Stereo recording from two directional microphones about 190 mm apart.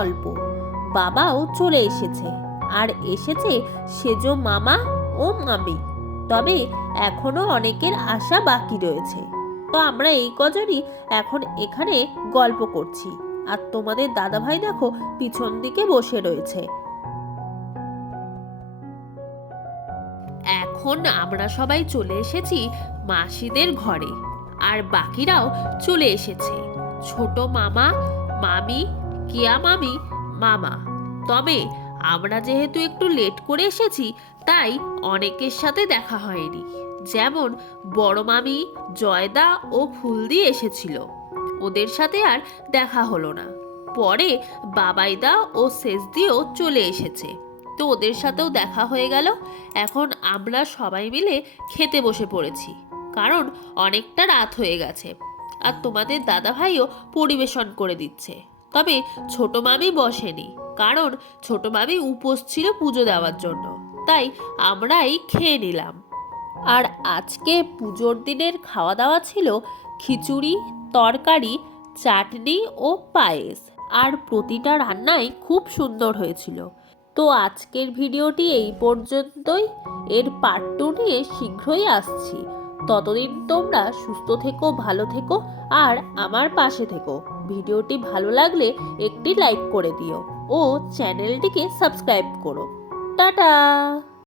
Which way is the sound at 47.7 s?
45° left (ahead or behind).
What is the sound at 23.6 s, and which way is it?
Speech, 50° left (ahead or behind).